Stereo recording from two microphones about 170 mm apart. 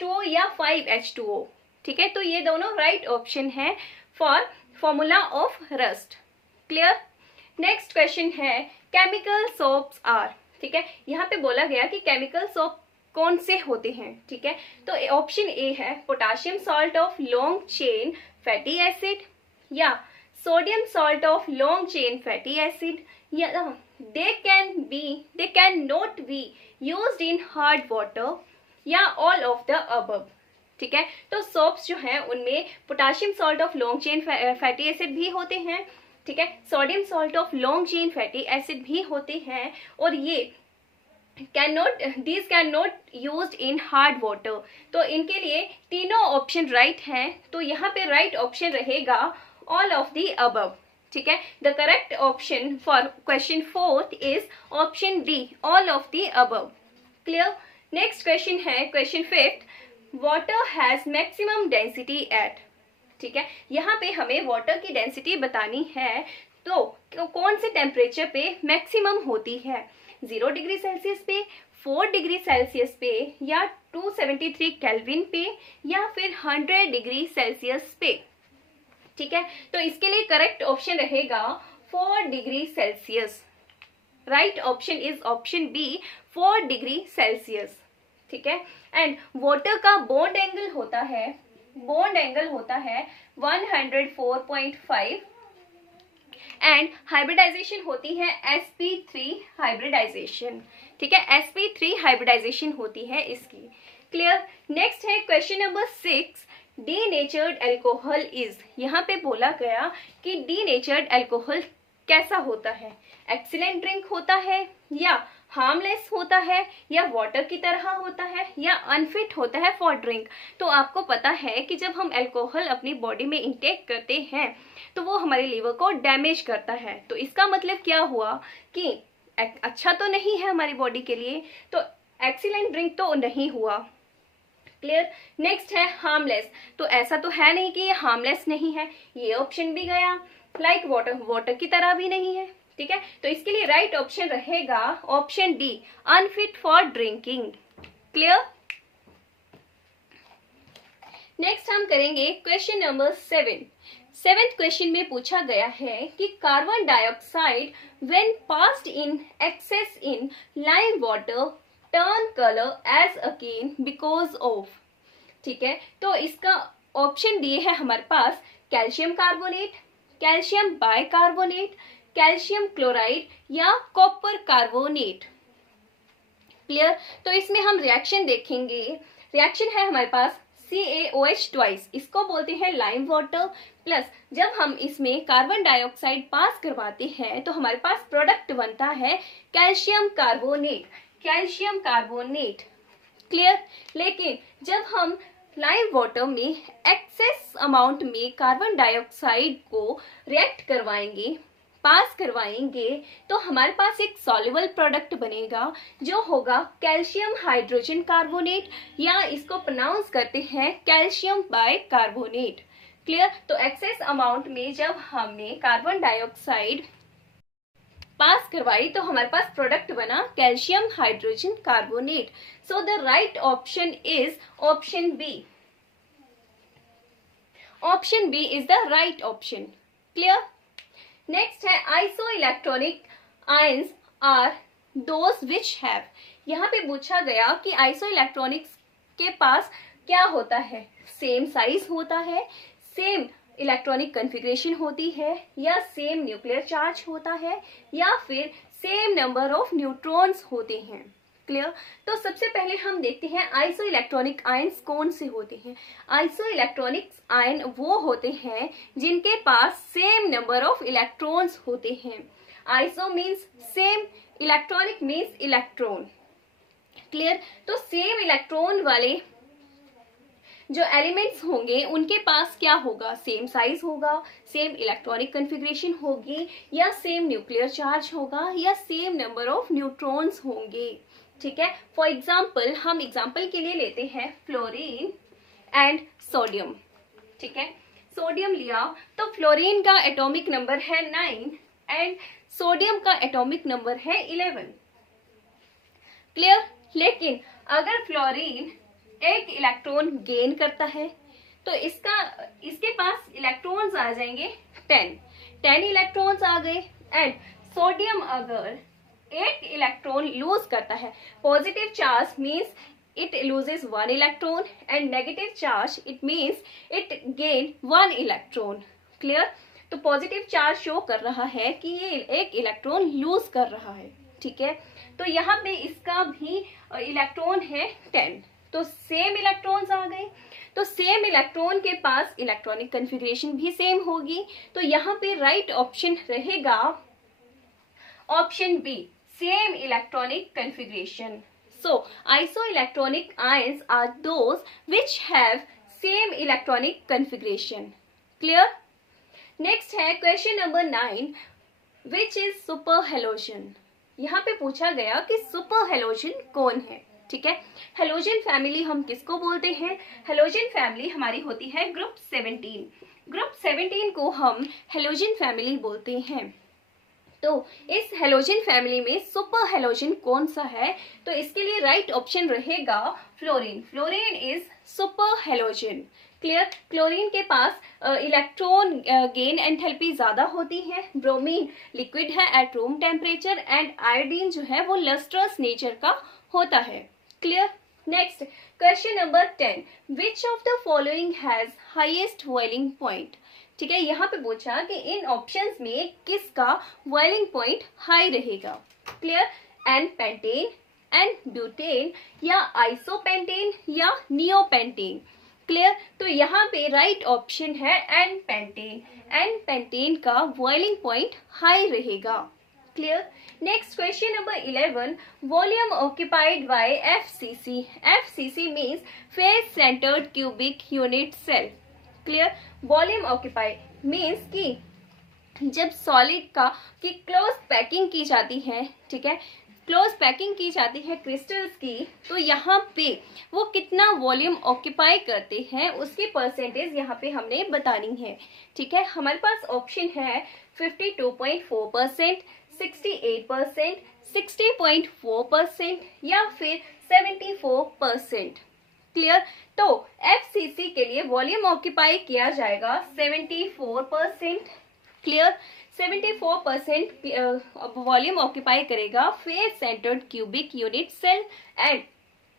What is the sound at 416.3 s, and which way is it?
A woman's voice, 15° left (ahead or behind).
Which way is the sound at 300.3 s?
20° left (ahead or behind).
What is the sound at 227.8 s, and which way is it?
A woman's voice, 10° left (ahead or behind).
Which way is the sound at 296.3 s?
25° left (ahead or behind).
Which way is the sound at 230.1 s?
30° left (ahead or behind).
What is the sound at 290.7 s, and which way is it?
A woman's voice, centre (ahead or behind).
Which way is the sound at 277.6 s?
25° left (ahead or behind).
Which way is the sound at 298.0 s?
Centre (ahead or behind).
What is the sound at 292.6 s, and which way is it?
Speech, 25° left (ahead or behind).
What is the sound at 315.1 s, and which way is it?
Speech, 10° left (ahead or behind).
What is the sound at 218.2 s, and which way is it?
A woman's voice, 30° left (ahead or behind).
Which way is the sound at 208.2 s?
30° left (ahead or behind).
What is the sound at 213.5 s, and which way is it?
A woman's voice, 20° left (ahead or behind).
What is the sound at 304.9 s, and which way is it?
A woman's voice, 25° left (ahead or behind).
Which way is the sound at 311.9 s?
Centre (ahead or behind).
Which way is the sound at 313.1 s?
25° left (ahead or behind).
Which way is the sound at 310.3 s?
20° left (ahead or behind).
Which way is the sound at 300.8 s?
25° left (ahead or behind).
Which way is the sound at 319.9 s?
10° left (ahead or behind).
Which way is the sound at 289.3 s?
15° left (ahead or behind).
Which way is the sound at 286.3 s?
30° left (ahead or behind).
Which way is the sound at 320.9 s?
25° left (ahead or behind).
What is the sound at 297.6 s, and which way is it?
A woman's voice, 10° left (ahead or behind).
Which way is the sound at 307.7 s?
5° right (ahead or behind).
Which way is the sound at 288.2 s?
10° right (ahead or behind).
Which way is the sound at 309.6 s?
5° right (ahead or behind).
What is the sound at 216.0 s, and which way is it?
A woman's voice, 20° left (ahead or behind).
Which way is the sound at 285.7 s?
10° left (ahead or behind).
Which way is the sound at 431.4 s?
15° left (ahead or behind).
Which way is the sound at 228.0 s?
25° left (ahead or behind).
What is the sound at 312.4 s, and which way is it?
A woman's voice, 15° left (ahead or behind).